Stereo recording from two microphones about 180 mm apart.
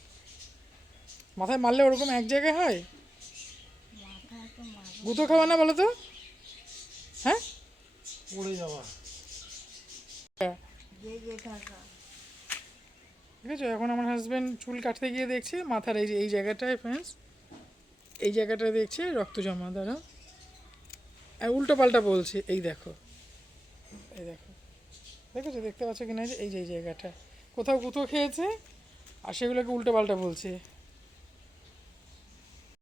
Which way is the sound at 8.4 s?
20° right (ahead or behind).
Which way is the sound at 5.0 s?
Centre (ahead or behind).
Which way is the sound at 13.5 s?
Centre (ahead or behind).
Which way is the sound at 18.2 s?
5° left (ahead or behind).